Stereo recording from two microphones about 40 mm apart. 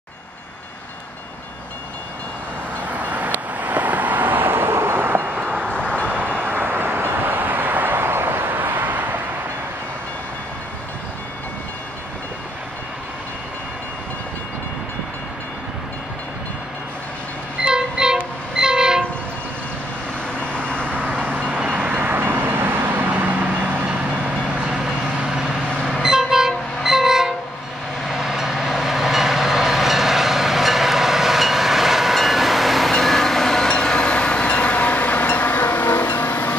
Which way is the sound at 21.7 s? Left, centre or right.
Right.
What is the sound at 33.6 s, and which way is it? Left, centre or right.
Train, left.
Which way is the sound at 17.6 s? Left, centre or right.
Right.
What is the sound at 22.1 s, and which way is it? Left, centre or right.
Vehicle, right.